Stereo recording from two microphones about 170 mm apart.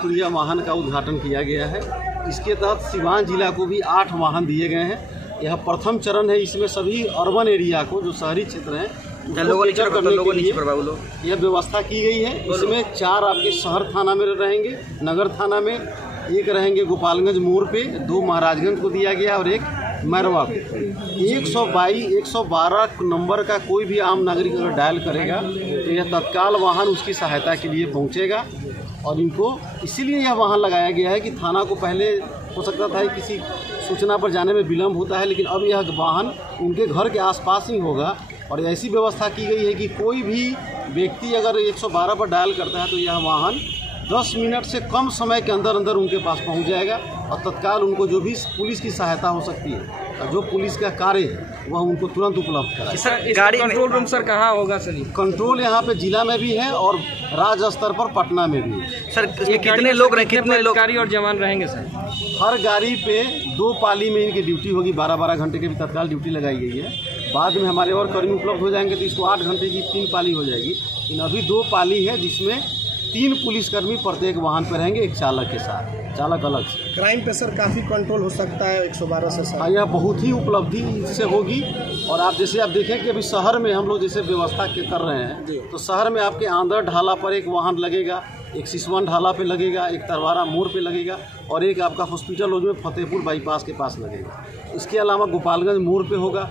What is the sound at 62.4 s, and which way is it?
A man's voice, 5° left (ahead or behind).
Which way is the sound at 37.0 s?
5° left (ahead or behind).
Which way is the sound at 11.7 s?
30° left (ahead or behind).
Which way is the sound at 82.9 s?
25° left (ahead or behind).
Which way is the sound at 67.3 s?
10° left (ahead or behind).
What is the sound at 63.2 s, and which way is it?
Speech, 30° left (ahead or behind).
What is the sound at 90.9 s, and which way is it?
A man's voice, 35° left (ahead or behind).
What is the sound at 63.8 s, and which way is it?
A man's voice, 10° left (ahead or behind).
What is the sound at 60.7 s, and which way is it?
A man's voice, 30° left (ahead or behind).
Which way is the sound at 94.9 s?
5° left (ahead or behind).